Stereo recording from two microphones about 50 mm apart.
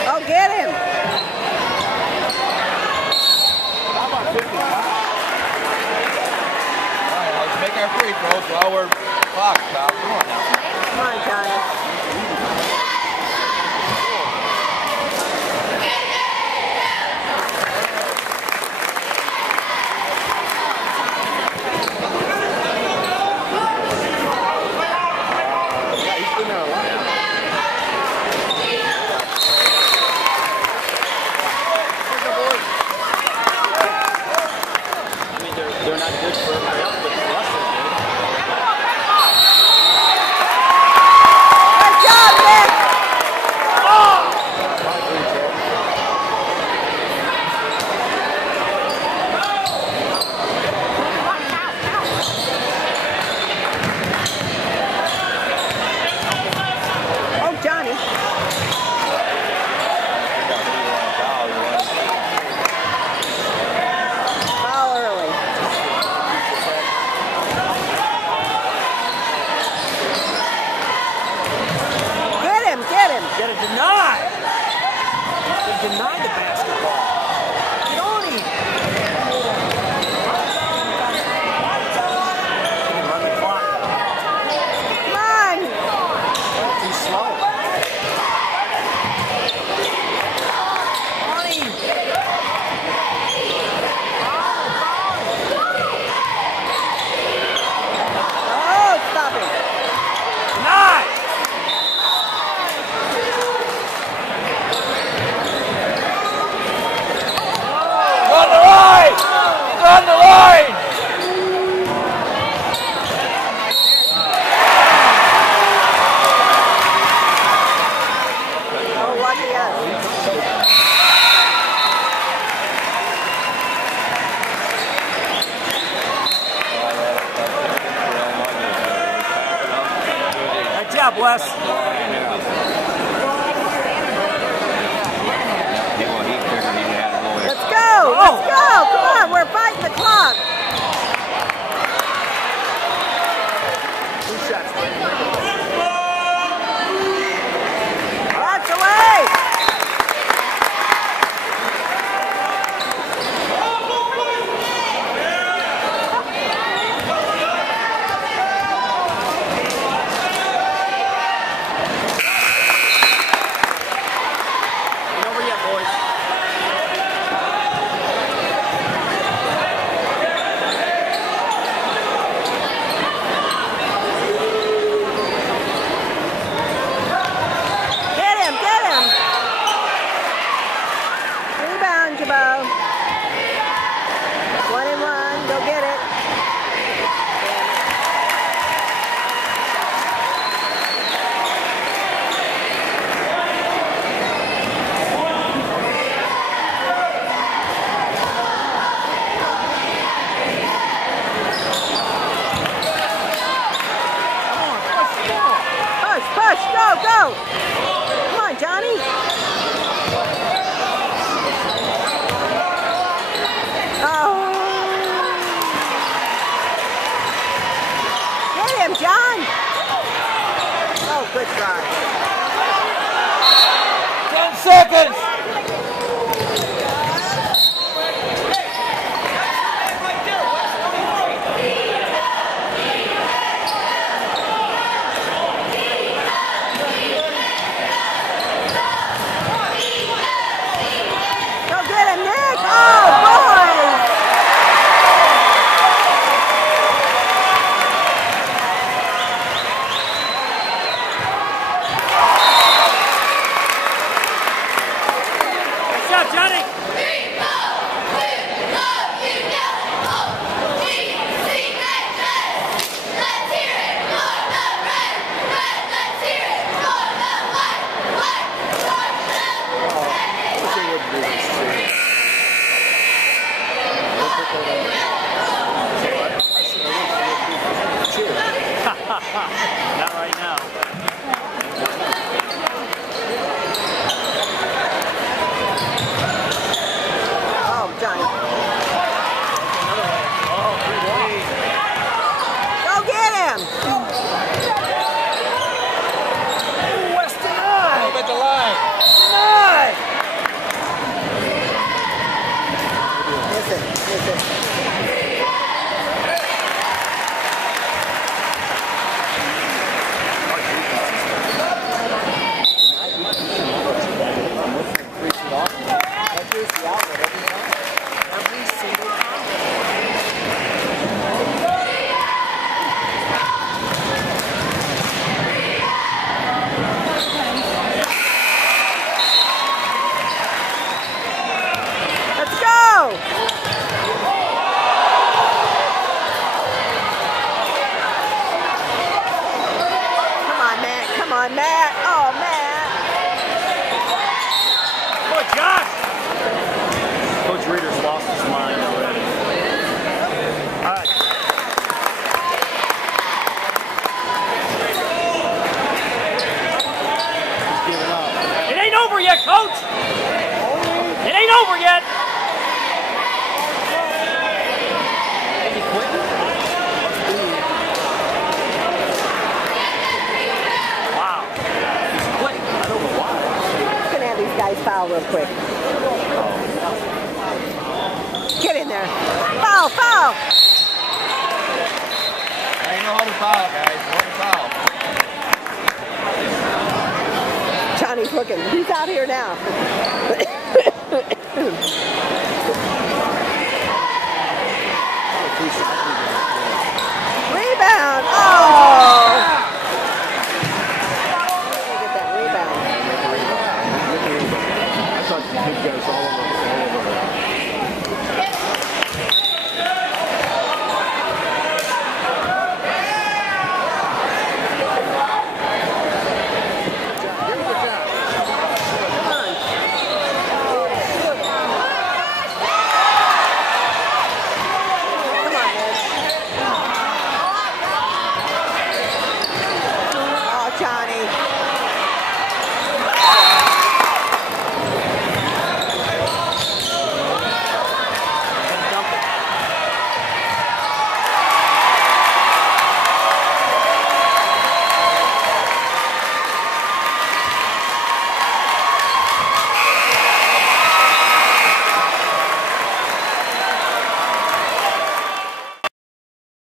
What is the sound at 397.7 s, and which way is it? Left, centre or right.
A child's voice, centre.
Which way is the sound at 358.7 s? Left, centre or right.
Centre.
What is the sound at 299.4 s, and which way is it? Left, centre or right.
Basketball bounce, right.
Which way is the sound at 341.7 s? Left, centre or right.
Centre.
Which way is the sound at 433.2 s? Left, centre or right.
Centre.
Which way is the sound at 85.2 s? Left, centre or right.
Centre.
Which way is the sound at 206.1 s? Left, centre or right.
Right.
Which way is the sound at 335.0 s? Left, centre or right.
Centre.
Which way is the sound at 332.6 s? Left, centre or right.
Centre.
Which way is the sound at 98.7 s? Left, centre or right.
Centre.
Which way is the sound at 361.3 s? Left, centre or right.
Centre.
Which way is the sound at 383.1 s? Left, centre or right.
Right.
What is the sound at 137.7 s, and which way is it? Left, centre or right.
Basketball bounce, right.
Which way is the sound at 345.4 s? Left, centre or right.
Centre.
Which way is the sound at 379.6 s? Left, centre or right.
Centre.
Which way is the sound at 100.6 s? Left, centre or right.
Right.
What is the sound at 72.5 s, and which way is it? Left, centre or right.
Basketball bounce, centre.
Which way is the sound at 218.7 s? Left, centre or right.
Centre.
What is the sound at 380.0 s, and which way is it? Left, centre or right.
Basketball bounce, centre.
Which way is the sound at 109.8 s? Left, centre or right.
Right.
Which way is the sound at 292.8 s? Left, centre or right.
Centre.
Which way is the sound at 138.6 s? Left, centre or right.
Centre.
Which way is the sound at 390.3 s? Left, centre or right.
Centre.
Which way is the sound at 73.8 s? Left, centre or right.
Right.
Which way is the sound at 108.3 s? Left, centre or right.
Right.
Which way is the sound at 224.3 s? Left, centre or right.
Right.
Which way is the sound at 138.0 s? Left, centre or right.
Right.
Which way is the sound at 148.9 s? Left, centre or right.
Centre.